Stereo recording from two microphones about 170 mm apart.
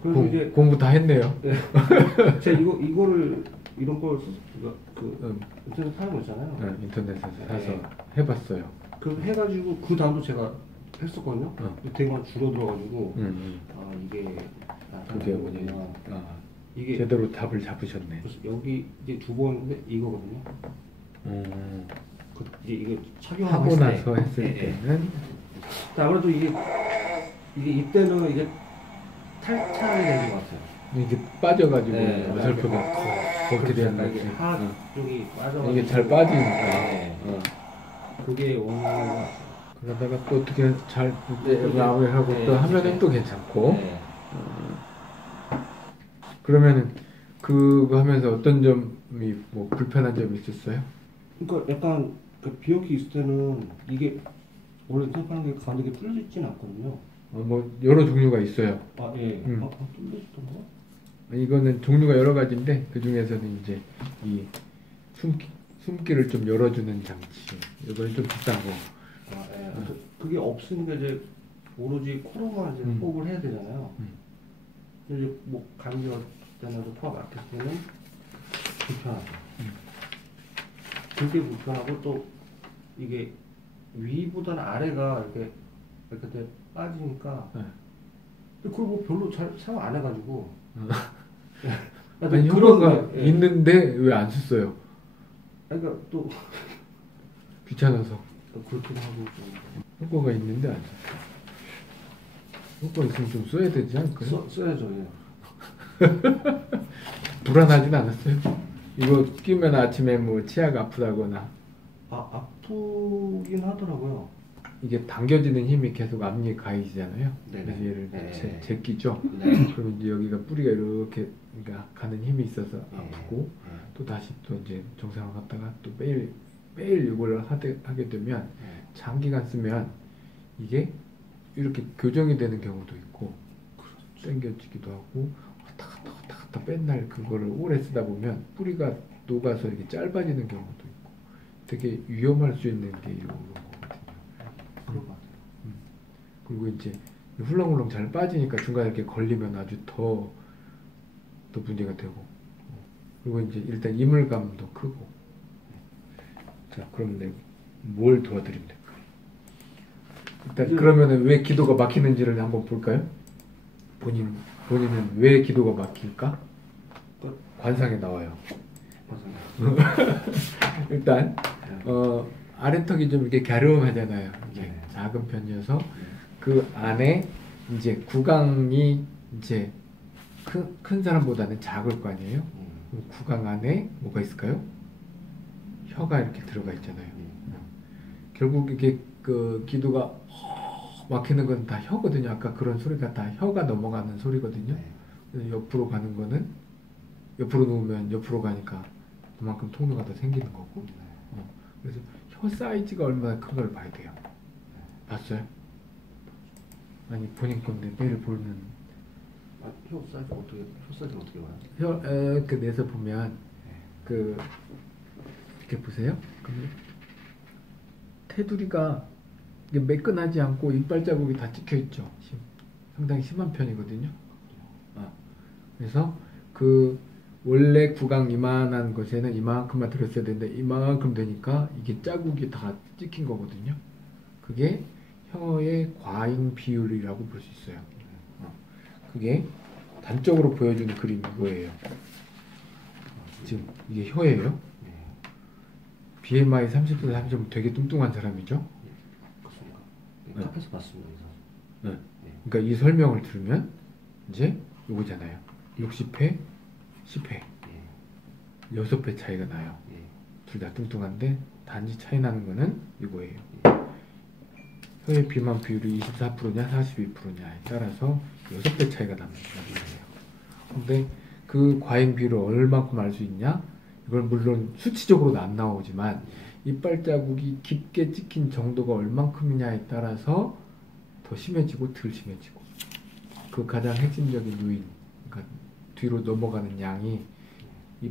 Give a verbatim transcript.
그리고 이제 공부 다 했네요. 네. 제가 이거 이거를 이런 걸 그 음. 인터넷 파는 거 있잖아요. 네, 인터넷에서 사서 네. 해봤어요. 그 해가지고 그 다음도 제가 했었거든요. 어. 되게 줄어들어가지고 음, 음. 아 이게 그게 뭐냐? 아, 이게 제대로 답을 잡으셨네. 여기 이제 두 번 이거거든요. 음. 그 이제 이게 착용하고 나서 때. 했을 네, 때는 네. 아무래도 이게 이게 이때는 이게 탈탈이 되는 것 같아요. 이게 빠져가지고 네, 어설프게 그렇게 되는 거지. 한쪽이 빠져. 이게 잘 빠지니까. 네. 어. 그게 원하는 것 같아요. 그러다가 또 어떻게 잘 마무리하고 네, 또 하면은 네. 또 괜찮고. 네. 어. 그러면은 그거 하면서 어떤 점이 뭐 불편한 점이 있었어요? 그러니까 약간 그 비어키 있을 때는 이게 원래 생각하는 게 가운데 게 뚫려 있지는 않거든요. 어, 뭐 여러 종류가 있어요. 아 예. 음. 아, 아 뚫려 있던가? 이거는 종류가 여러 가지인데 그 중에서는 이제 이 숨기, 숨기를 좀 열어주는 장치. 이거는 좀 비싼 거. 아 예. 어. 그, 그게 없으니까 이제 오로지 코로만 이제 음. 호흡을 해야 되잖아요. 음. 이제 뭐 감기 때나 코가 막혔을 때는 불편하죠. 음. 그게 불편하고 또 이게 위보다는 아래가 이렇게 이렇게 빠지니까 네. 그걸 뭐 별로 잘 사용 안 해가지고 아니 효과가 예. 있는데 왜 안 썼어요? 그러니까 또 귀찮아서 그렇기도 하고 좀 효과가 있는데 안 썼어요. 효과 있으면 좀 써야 되지 않을까요? 써, 써야죠. 예. 불안하진 않았어요? 이거 끼면 아침에 뭐 치아가 아프다거나. 아 아프긴 하더라고요. 이게 당겨지는 힘이 계속 앞니에 가해지잖아요. 네네. 그래서 얘를 네네. 제, 제끼죠. 네. 그러면 이제 여기가 뿌리가 이렇게 그러니까 가는 힘이 있어서 네. 아프고 네. 또 다시 또 이제 정상으로 갔다가 또 매일 매일 이걸 하게, 하게 되면 네. 장기간 쓰면 이게 이렇게 교정이 되는 경우도 있고 그렇죠. 당겨지기도 하고 왔다 갔다 왔다 갔다 맨날 그거를 오래 쓰다 보면 뿌리가 녹아서 이렇게 짧아지는 경우도 있고 되게 위험할 수 있는 게 이런 거. 음. 그리고 이제 훌렁훌렁 잘 빠지니까 중간에 이렇게 걸리면 아주 더, 더 문제가 되고 그리고 이제 일단 이물감도 크고. 자 그럼 내가 뭘 도와드리면 될까요? 일단 음. 그러면은 왜 기도가 막히는지를 한번 볼까요? 본인, 본인은 왜 기도가 막힐까? 관상에 나와요. 일단 어, 아래턱이 좀 이렇게 갸름하잖아요. 이렇게 네. 작은 편이어서 네. 그 안에 이제 구강이 이제 큰, 큰 사람보다는 작을 거 아니에요? 음. 구강 안에 뭐가 있을까요? 혀가 이렇게 들어가 있잖아요. 음. 결국 이게 그 기도가 어, 막히는 건 다 혀거든요. 아까 그런 소리가 다 혀가 넘어가는 소리거든요. 네. 옆으로 가는 거는 옆으로 놓으면 옆으로 가니까 그만큼 통로가 더 생기는 거고. 네. 어. 그래서 혀 사이즈가 얼마나 큰 걸 봐야 돼요. 봤어요? 아니 본인 건데 매일 보는. 아, 혀 사이즈 어떻게 혀 사이즈 어떻게 봐요? 혀 이렇게 내서 보면 네. 그 이렇게 보세요. 그러면 테두리가 이게 매끈하지 않고 이빨 자국이 다 찍혀 있죠. 상당히 심한 편이거든요. 아, 그래서 그 원래 구강 이만한 것에는 이만큼만 들었어야 되는데 이만큼 되니까 이게 자국이 다 찍힌 거거든요. 그게 혀의 과잉 비율이라고 볼 수 있어요. 어. 그게 단적으로 보여주는 그림이 이거예요. 지금 이게 혀예요. 비엠아이 삼십에서 삼십은 되게 뚱뚱한 사람이죠. 그렇습니까? 네. 카페에서 봤습니다. 네. 네. 그러니까 이 설명을 들으면 이제 요거잖아요. 육십 회, 십 회, 예. 여섯 배 차이가 나요. 예. 둘 다 뚱뚱한데 단지 차이 나는 거는 이거예요. 예. 혀의 비만 비율이 이십사 퍼센트냐 사십이 퍼센트냐에 따라서 여섯 배 차이가 나는 거예요. 근데 그 과잉 비율을 얼마큼 알 수 있냐? 이건 물론 수치적으로는 안 나오지만 이빨 자국이 깊게 찍힌 정도가 얼만큼이냐에 따라서 더 심해지고 덜 심해지고 그 가장 핵심적인 요인, 그러니까 뒤로 넘어가는 양이 이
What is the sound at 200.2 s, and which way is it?
Speech, 5° left (ahead or behind).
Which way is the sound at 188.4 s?
Centre (ahead or behind).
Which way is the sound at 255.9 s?
5° left (ahead or behind).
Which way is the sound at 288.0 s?
Centre (ahead or behind).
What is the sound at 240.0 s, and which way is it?
Speech, centre (ahead or behind).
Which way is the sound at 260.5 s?
5° left (ahead or behind).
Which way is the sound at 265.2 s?
5° left (ahead or behind).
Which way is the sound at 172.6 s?
Centre (ahead or behind).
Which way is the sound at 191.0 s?
Centre (ahead or behind).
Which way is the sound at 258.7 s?
5° left (ahead or behind).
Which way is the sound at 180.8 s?
Centre (ahead or behind).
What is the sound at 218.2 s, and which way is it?
Speech, 5° right (ahead or behind).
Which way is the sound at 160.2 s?
5° left (ahead or behind).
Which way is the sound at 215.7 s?
5° right (ahead or behind).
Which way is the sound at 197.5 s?
Centre (ahead or behind).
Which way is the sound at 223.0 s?
Centre (ahead or behind).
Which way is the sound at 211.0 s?
30° right (ahead or behind).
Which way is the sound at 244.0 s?
5° left (ahead or behind).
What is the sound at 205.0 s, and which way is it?
Speech, centre (ahead or behind).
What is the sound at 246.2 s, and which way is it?
Speech, 5° left (ahead or behind).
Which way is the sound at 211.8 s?
Centre (ahead or behind).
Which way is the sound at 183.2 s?
Centre (ahead or behind).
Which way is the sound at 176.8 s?
Centre (ahead or behind).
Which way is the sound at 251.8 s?
Centre (ahead or behind).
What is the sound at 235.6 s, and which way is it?
Speech, centre (ahead or behind).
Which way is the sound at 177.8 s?
Centre (ahead or behind).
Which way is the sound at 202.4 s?
Centre (ahead or behind).